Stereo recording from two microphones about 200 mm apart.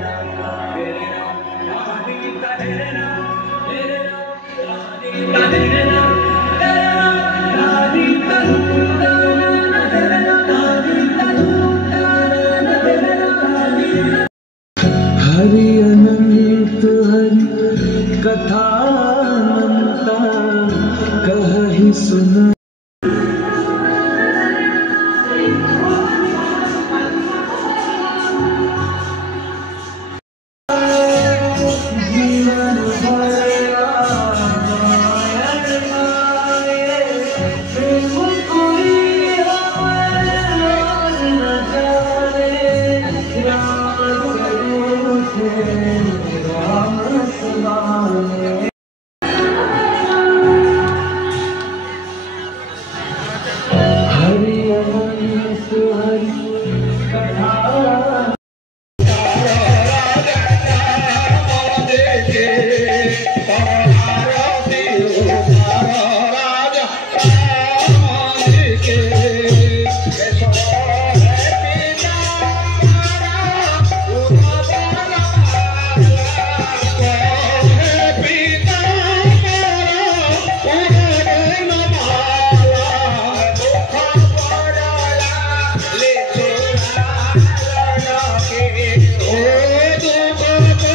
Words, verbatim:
हरि अनंत हरि कथा अनंता कहि सुन।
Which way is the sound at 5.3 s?
45° left (ahead or behind).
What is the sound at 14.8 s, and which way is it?
Music, 60° left (ahead or behind).